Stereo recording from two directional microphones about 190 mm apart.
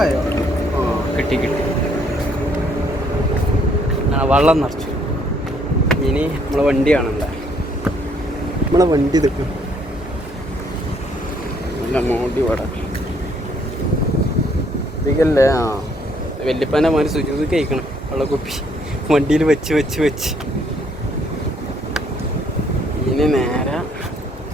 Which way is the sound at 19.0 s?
Centre (ahead or behind).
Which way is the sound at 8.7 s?
20° right (ahead or behind).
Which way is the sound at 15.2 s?
15° left (ahead or behind).